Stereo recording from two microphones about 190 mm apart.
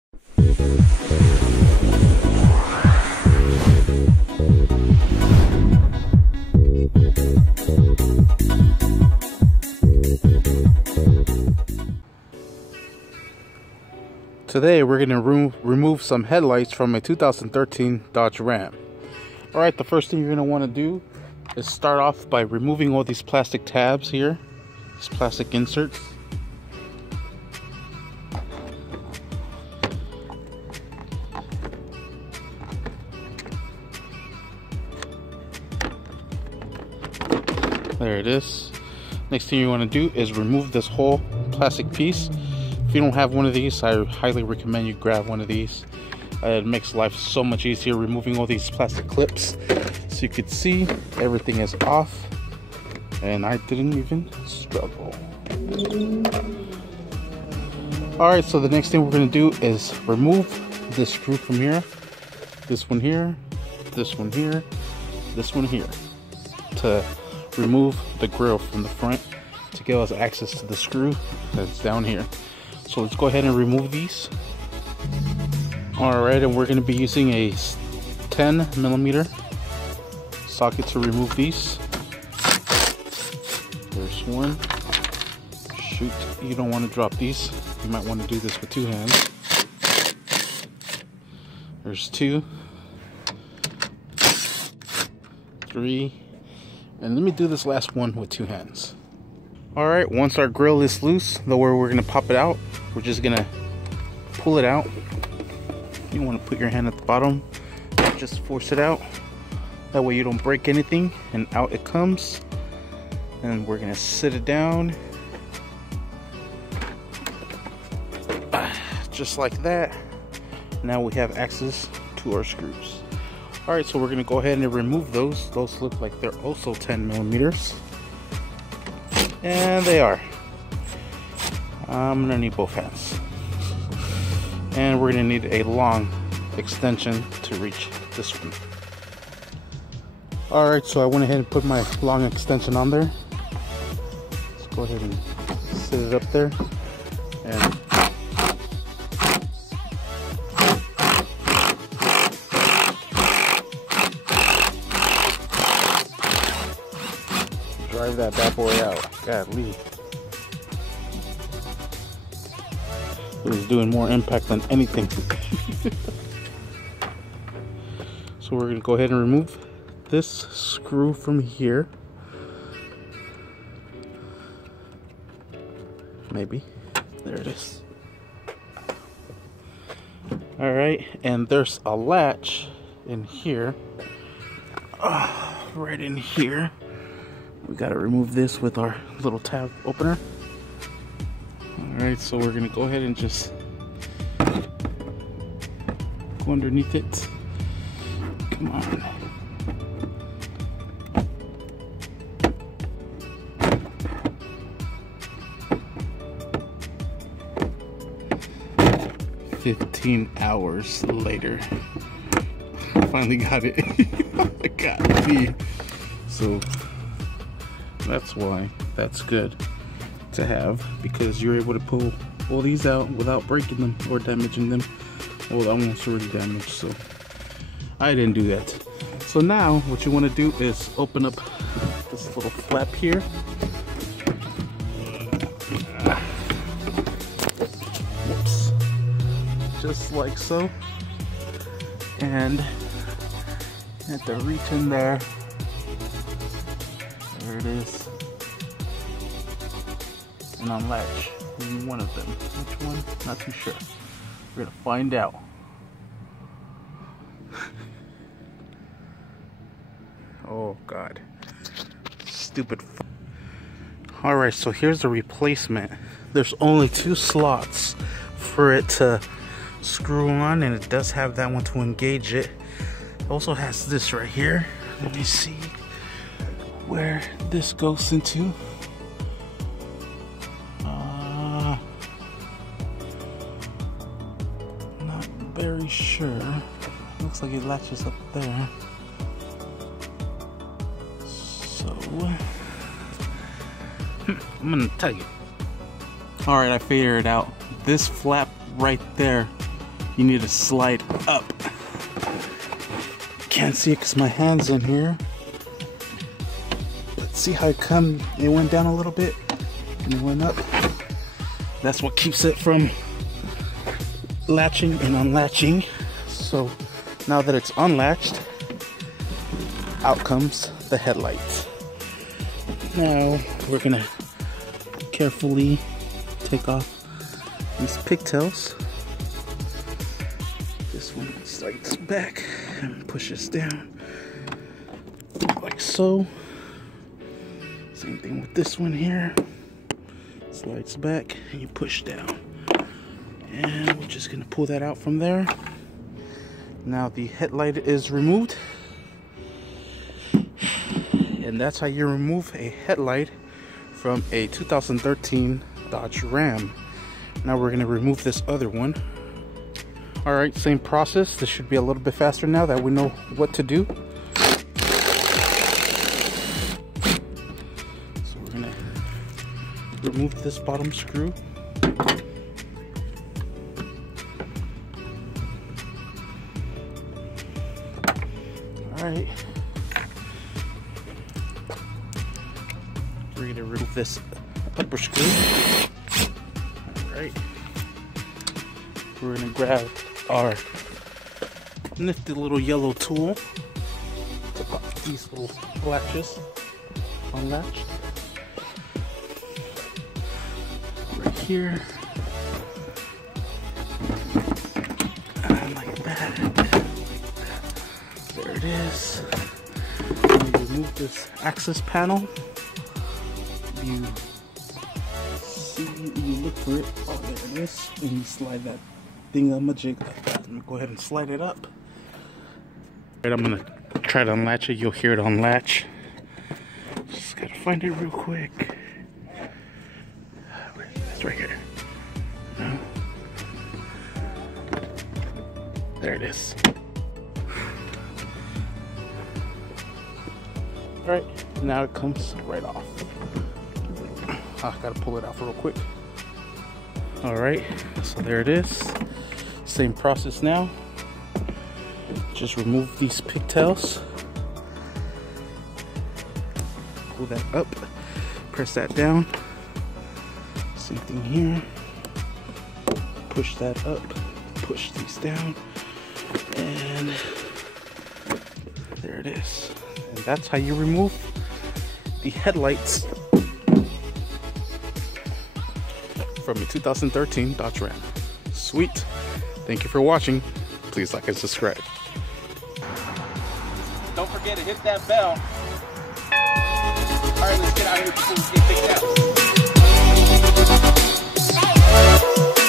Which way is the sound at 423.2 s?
5° left (ahead or behind).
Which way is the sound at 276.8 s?
10° right (ahead or behind).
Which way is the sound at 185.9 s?
5° right (ahead or behind).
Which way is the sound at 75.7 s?
5° left (ahead or behind).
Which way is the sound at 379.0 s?
20° right (ahead or behind).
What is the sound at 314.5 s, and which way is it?
Speech, 40° right (ahead or behind).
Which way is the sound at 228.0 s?
40° left (ahead or behind).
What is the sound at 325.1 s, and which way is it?
Speech, 35° right (ahead or behind).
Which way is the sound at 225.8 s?
Centre (ahead or behind).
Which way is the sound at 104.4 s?
10° right (ahead or behind).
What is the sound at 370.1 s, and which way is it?
Speech, centre (ahead or behind).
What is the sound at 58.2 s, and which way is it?
Speech, 15° right (ahead or behind).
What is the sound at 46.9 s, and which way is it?
Speech, centre (ahead or behind).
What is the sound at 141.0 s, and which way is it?
Speech, 20° left (ahead or behind).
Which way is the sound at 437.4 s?
15° left (ahead or behind).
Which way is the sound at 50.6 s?
25° right (ahead or behind).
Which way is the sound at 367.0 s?
30° right (ahead or behind).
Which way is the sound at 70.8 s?
5° right (ahead or behind).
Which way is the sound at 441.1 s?
5° right (ahead or behind).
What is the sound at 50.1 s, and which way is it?
Music, 40° right (ahead or behind).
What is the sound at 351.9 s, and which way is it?
Speech, 10° right (ahead or behind).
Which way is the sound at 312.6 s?
45° right (ahead or behind).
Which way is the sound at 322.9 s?
50° right (ahead or behind).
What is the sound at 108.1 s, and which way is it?
Speech, 20° right (ahead or behind).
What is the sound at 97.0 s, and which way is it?
Speech, 10° right (ahead or behind).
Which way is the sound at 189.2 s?
5° left (ahead or behind).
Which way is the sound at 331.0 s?
55° left (ahead or behind).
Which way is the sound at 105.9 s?
5° left (ahead or behind).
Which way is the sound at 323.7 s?
35° right (ahead or behind).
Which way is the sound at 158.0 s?
15° left (ahead or behind).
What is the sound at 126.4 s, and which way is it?
Speech, 10° right (ahead or behind).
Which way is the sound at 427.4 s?
40° left (ahead or behind).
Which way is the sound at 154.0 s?
10° right (ahead or behind).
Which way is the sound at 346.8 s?
15° right (ahead or behind).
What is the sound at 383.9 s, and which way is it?
Speech, 20° right (ahead or behind).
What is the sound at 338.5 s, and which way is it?
Speech, centre (ahead or behind).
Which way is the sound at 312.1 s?
25° right (ahead or behind).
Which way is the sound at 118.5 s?
5° right (ahead or behind).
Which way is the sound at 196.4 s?
40° left (ahead or behind).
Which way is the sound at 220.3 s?
25° left (ahead or behind).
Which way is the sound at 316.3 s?
20° right (ahead or behind).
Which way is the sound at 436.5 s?
Centre (ahead or behind).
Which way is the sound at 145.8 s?
15° left (ahead or behind).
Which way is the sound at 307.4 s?
20° left (ahead or behind).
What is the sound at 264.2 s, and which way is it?
Speech, 5° right (ahead or behind).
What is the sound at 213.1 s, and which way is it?
Speech, 40° left (ahead or behind).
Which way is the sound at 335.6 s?
Centre (ahead or behind).